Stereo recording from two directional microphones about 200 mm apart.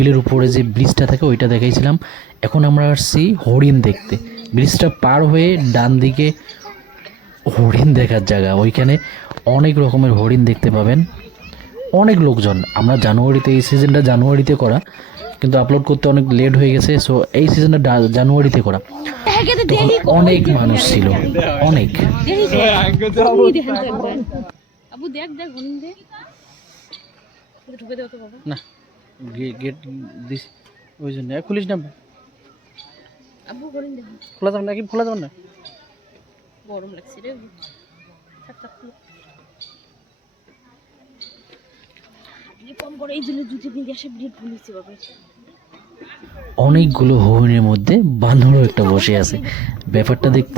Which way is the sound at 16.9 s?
50° right (ahead or behind).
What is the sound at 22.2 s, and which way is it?
Speech, 45° left (ahead or behind).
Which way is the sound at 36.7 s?
55° left (ahead or behind).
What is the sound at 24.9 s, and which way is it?
Speech, 55° left (ahead or behind).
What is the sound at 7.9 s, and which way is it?
Speech, 50° right (ahead or behind).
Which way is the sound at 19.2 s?
55° left (ahead or behind).